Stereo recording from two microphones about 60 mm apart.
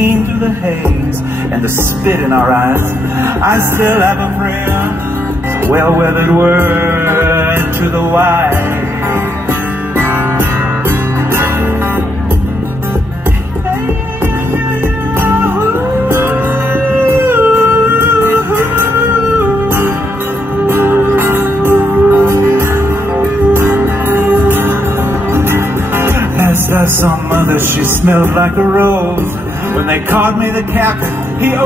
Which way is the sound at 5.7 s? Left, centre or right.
Right.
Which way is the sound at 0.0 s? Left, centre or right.
Right.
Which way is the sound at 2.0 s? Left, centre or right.
Right.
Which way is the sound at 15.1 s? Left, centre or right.
Right.